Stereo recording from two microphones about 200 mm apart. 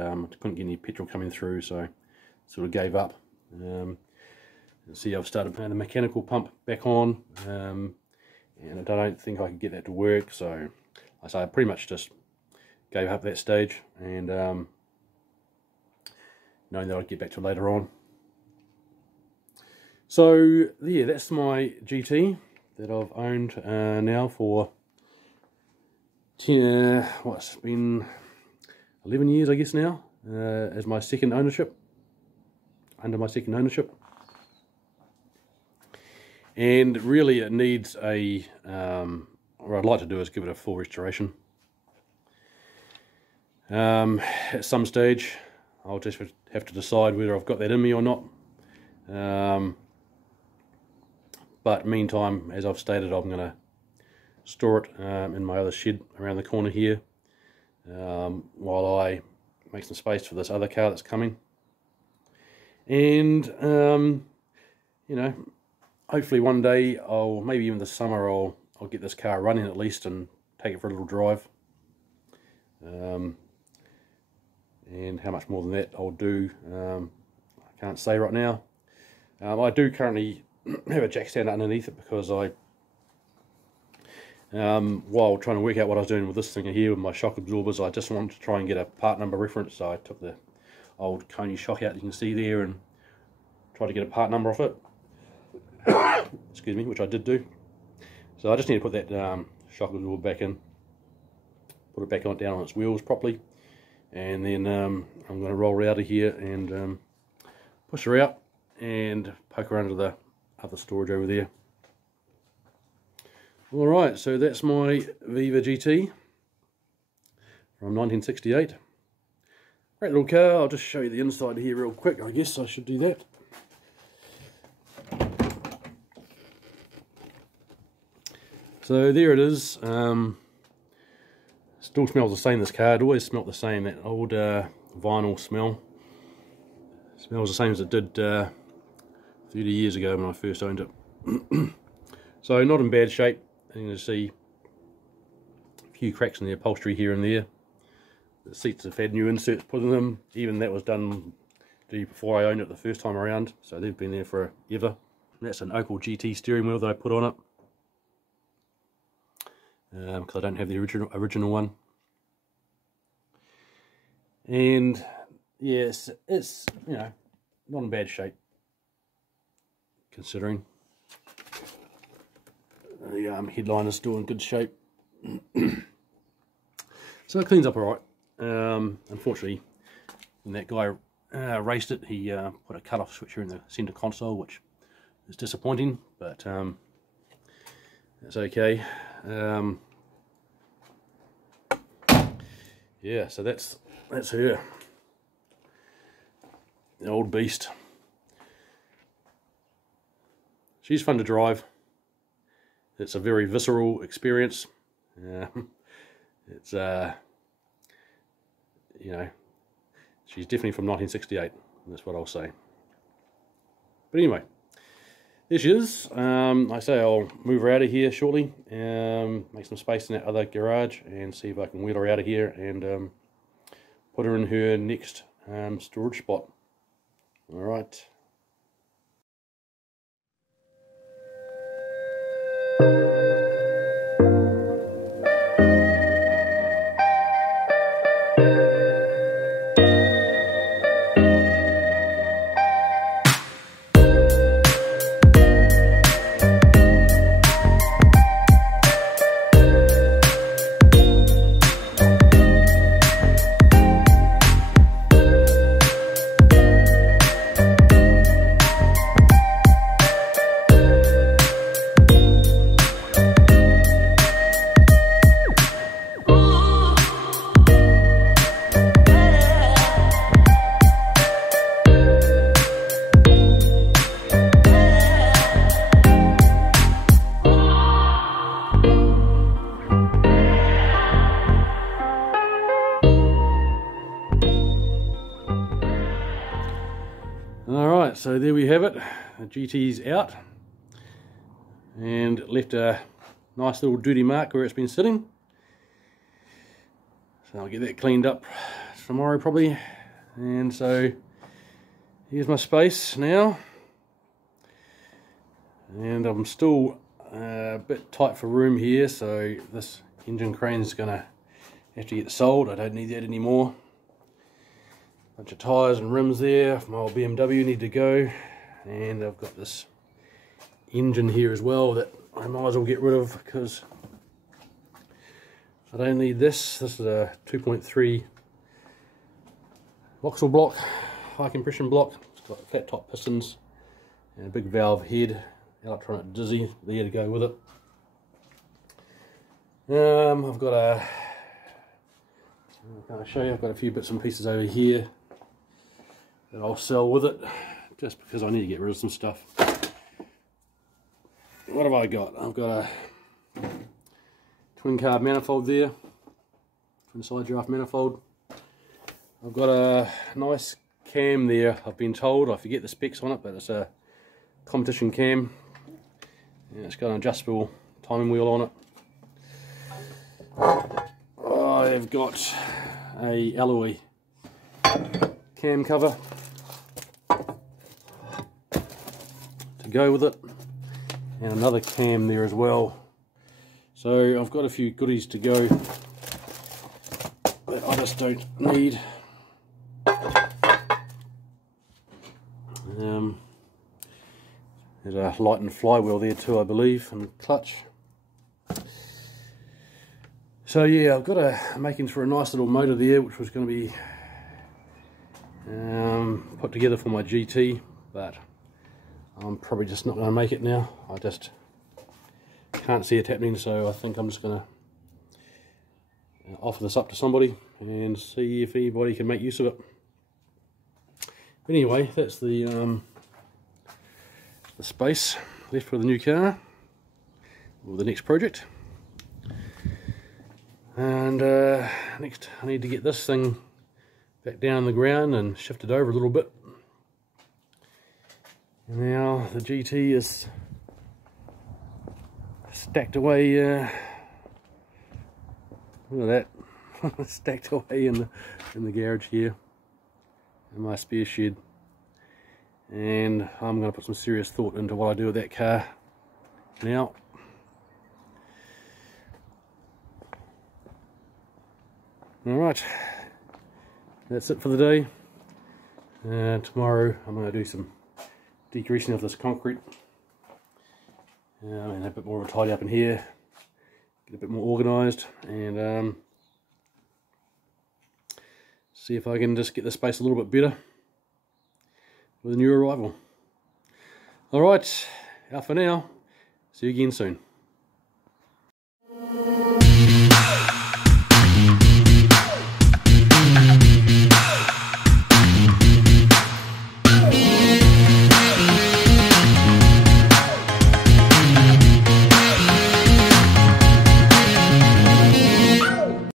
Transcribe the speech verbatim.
Um, couldn't get any petrol coming through, so sort of gave up. Um, see, I've started putting the mechanical pump back on, um, and I don't think I can get that to work, so I say I pretty much just gave up that stage, and um, knowing that I'd get back to it later on. So yeah, that's my G T that I've owned uh, now for ten, uh, what's it been eleven years, I guess now, uh, as my second ownership, under my second ownership. And really it needs a, um, what I'd like to do is give it a full restoration. Um, at some stage, I'll just have to decide whether I've got that in me or not. Um, but meantime, as I've stated, I'm going to store it um, in my other shed around the corner here, um, while I make some space for this other car that's coming. And, um, you know, hopefully one day, I'll maybe even this summer, I'll, I'll get this car running at least and take it for a little drive. Um, and how much more than that I'll do, um, I can't say right now. Um, I do currently have a jack stand underneath it because I, um, while trying to work out what I was doing with this thing here with my shock absorbers, I just wanted to try and get a part number reference, so I took the old Koni shock out, you can see there, and tried to get a part number off it. Excuse me, which I did do. So I just need to put that um, shock absorber back in, put it back on down on its wheels properly, and then um, I'm going to roll her out of here and um, push her out and poke her under the other storage over there. Alright, so that's my Viva G T from nineteen sixty-eight. Great little car. I'll just show you the inside here real quick. I guess I should do that. So there it is. Um, still smells the same, this car. It always smelled the same, that old uh, vinyl smell. Smells the same as it did uh, thirty years ago when I first owned it. So not in bad shape. You can see a few cracks in the upholstery here and there. The seats have had new inserts put in them. Even that was done before I owned it the first time around, so they've been there forever. That's an Opel G T steering wheel that I put on it, because um, I don't have the original original one. And yes, it's, you know, not in bad shape considering. The um, headline is still in good shape. So it cleans up alright. Um, unfortunately, when that guy uh, raced it, he uh, put a cut-off switcher in the centre console, which is disappointing, but um, that's okay. Um, yeah, so that's that's her, the old beast. She's fun to drive. It's a very visceral experience. Uh, it's uh, you know, she's definitely from nineteen sixty-eight. That's what I'll say. But anyway, there she is. Um, like I say, I'll move her out of here shortly. Um, make some space in that other garage and see if I can wheel her out of here and um, put her in her next um, storage spot. All right. Alright, so there we have it. The G T's out and left a nice little dirty mark where it's been sitting. So I'll get that cleaned up tomorrow probably. And so here's my space now. And I'm still uh, a bit tight for room here, so this engine crane is going to have to get sold. I don't need that anymore. Bunch of tyres and rims there for my old B M W need to go, and I've got this engine here as well that I might as well get rid of because I don't need this. This is a two point three Vauxhall block, high compression block. It's got flat top pistons and a big valve head, electronic dizzy there to go with it. Um, I've got a, I'm going to show you, I've got a few bits and pieces over here that I'll sell with it, just because I need to get rid of some stuff. What have I got? I've got a twin carb manifold there, twin side draft manifold. I've got a nice cam there, I've been told. I forget the specs on it, but it's a competition cam. And it's got an adjustable timing wheel on it. I've got a alloy cam cover to go with it, and another cam there as well. So I've got a few goodies to go that I just don't need. Um, there's a light and flywheel there too, I believe, and clutch. So yeah, I've got a makings for a nice little motor there, which was going to be um, put together for my G T, but I'm probably just not going to make it now. I just can't see it happening, so I think I'm just going to offer this up to somebody and see if anybody can make use of it. But anyway, that's the um, the space left for the new car, or the next project. And uh, next I need to get this thing back down the ground and shift it over a little bit. And now the G T is stacked away, uh, look at that, stacked away in the, in the garage here, in my spare shed. And I'm going to put some serious thought into what I do with that car now. Alright, that's it for the day. Uh, tomorrow I'm going to do some degreasing of this concrete, uh, and have a bit more of a tidy up in here, get a bit more organised, and um, see if I can just get the space a little bit better with a new arrival. Alright, out for now. See you again soon.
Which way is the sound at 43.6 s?
Centre (ahead or behind).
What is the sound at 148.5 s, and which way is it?
Speech, 5° right (ahead or behind).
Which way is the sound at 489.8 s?
Centre (ahead or behind).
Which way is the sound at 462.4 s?
10° left (ahead or behind).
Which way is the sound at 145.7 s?
Centre (ahead or behind).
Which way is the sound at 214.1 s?
Centre (ahead or behind).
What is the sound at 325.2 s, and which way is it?
Speech, 5° right (ahead or behind).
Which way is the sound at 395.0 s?
10° left (ahead or behind).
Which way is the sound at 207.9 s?
Centre (ahead or behind).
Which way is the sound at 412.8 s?
40° left (ahead or behind).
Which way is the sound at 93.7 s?
5° left (ahead or behind).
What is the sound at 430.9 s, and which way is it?
Speech, 5° left (ahead or behind).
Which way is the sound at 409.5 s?
15° left (ahead or behind).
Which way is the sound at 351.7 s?
40° left (ahead or behind).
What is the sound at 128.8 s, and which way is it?
Speech, 5° right (ahead or behind).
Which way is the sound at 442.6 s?
10° left (ahead or behind).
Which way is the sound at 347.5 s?
45° left (ahead or behind).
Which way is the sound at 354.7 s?
20° left (ahead or behind).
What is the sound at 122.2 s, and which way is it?
Speech, 30° left (ahead or behind).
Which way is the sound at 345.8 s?
25° left (ahead or behind).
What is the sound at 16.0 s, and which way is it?
Speech, 15° left (ahead or behind).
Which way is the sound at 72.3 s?
10° right (ahead or behind).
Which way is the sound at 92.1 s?
Centre (ahead or behind).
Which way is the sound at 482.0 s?
5° left (ahead or behind).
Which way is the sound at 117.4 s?
5° right (ahead or behind).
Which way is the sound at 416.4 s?
30° left (ahead or behind).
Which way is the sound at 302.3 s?
5° left (ahead or behind).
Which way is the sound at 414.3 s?
25° left (ahead or behind).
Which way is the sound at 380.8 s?
20° left (ahead or behind).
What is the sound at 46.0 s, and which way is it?
Speech, centre (ahead or behind).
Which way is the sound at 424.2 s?
5° left (ahead or behind).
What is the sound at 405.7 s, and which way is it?
Speech, 15° left (ahead or behind).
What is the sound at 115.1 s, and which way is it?
Speech, centre (ahead or behind).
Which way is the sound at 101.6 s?
5° left (ahead or behind).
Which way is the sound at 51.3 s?
5° right (ahead or behind).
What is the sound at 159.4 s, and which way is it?
Speech, centre (ahead or behind).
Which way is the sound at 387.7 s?
30° left (ahead or behind).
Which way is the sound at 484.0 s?
5° left (ahead or behind).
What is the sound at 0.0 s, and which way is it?
Speech, 10° left (ahead or behind).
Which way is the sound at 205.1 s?
5° left (ahead or behind).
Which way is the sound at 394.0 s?
45° left (ahead or behind).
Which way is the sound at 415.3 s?
35° left (ahead or behind).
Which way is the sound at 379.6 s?
10° left (ahead or behind).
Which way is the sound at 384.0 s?
30° left (ahead or behind).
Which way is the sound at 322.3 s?
15° right (ahead or behind).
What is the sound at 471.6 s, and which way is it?
Speech, 10° left (ahead or behind).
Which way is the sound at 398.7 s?
20° left (ahead or behind).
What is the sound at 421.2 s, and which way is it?
Speech, 45° left (ahead or behind).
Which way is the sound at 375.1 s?
15° left (ahead or behind).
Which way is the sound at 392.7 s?
30° left (ahead or behind).